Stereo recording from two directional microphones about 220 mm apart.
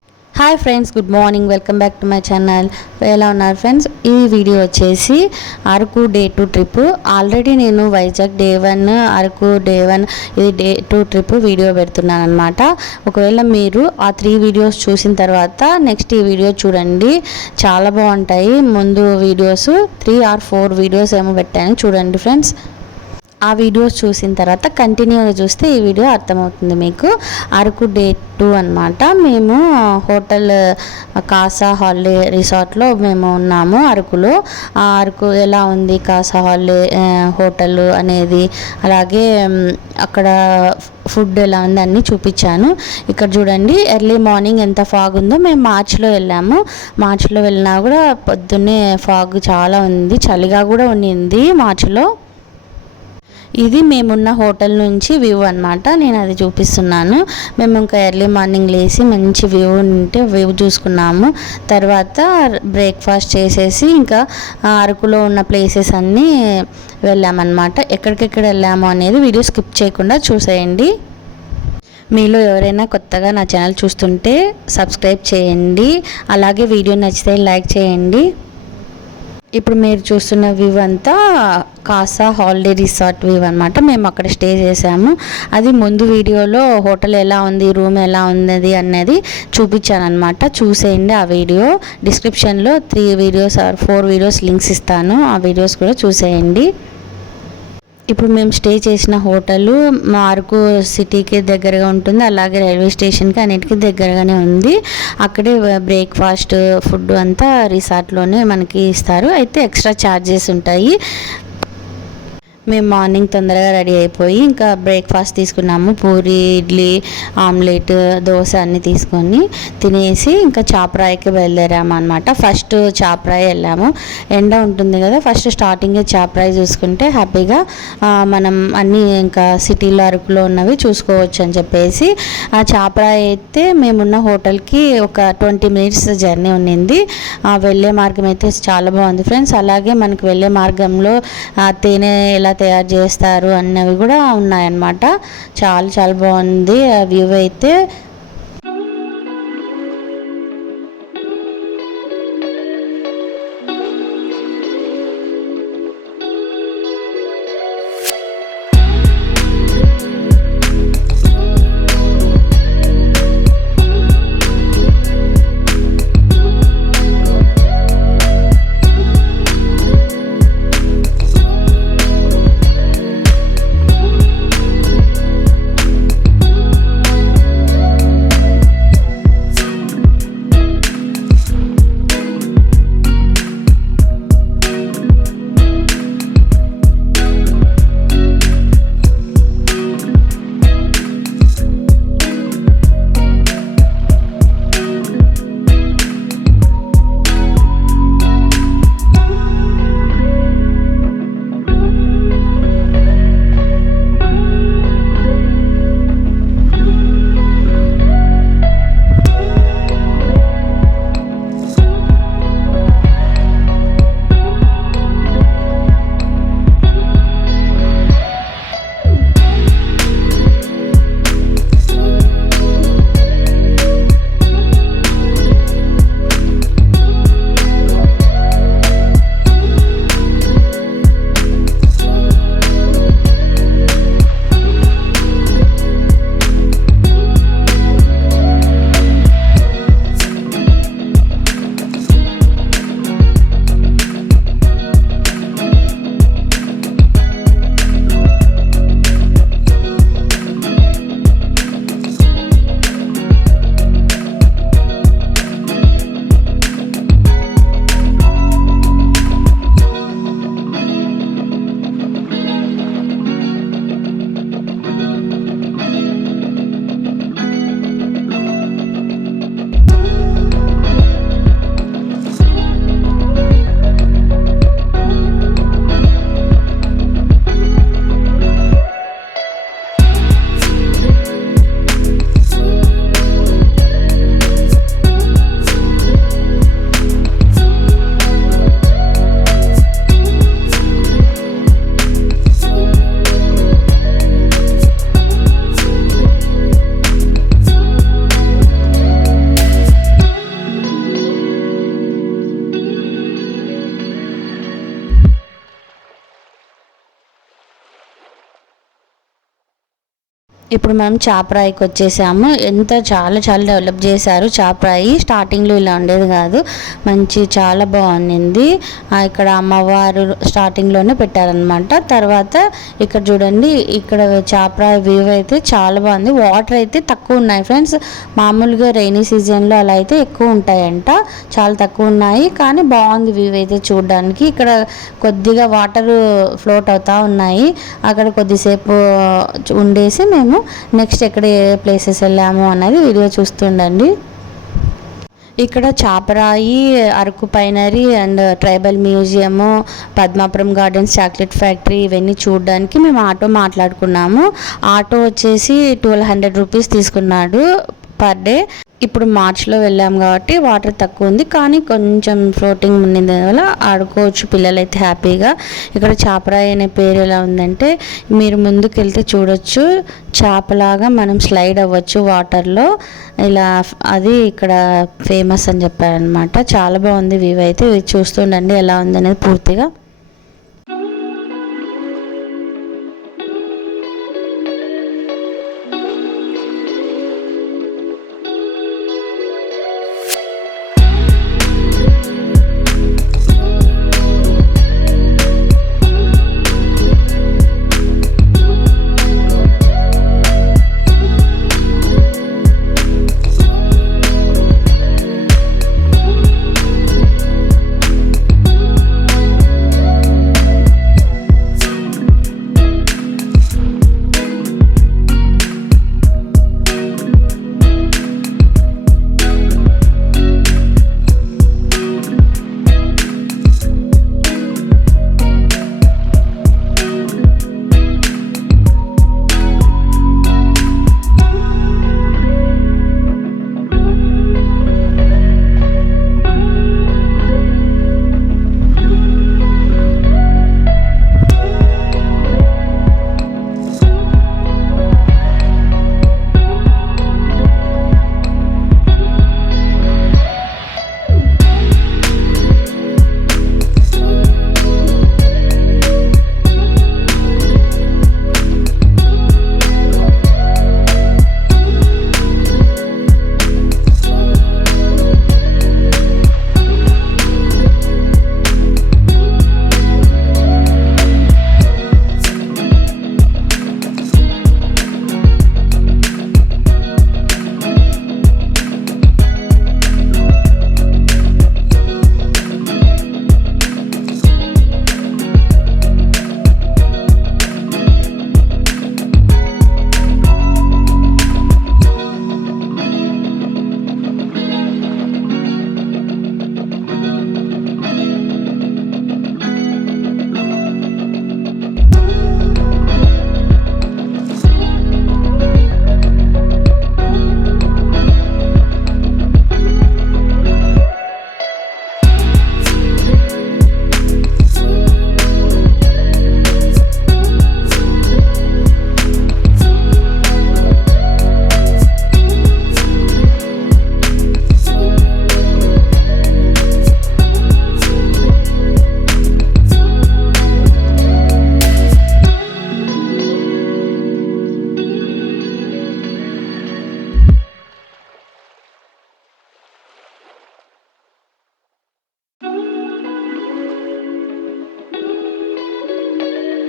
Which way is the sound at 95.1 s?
45° left (ahead or behind).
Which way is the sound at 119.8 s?
50° left (ahead or behind).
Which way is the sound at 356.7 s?
45° left (ahead or behind).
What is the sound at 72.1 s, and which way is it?
Speech, 50° left (ahead or behind).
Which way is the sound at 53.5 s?
50° left (ahead or behind).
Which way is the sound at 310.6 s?
45° left (ahead or behind).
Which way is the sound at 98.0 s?
50° left (ahead or behind).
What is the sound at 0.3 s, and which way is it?
Speech, 50° left (ahead or behind).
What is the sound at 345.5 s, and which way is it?
A woman's voice, 45° left (ahead or behind).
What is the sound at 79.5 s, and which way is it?
Speech, 45° left (ahead or behind).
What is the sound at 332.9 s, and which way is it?
A woman's voice, 40° left (ahead or behind).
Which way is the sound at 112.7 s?
45° left (ahead or behind).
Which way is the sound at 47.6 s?
45° left (ahead or behind).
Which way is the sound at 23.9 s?
45° left (ahead or behind).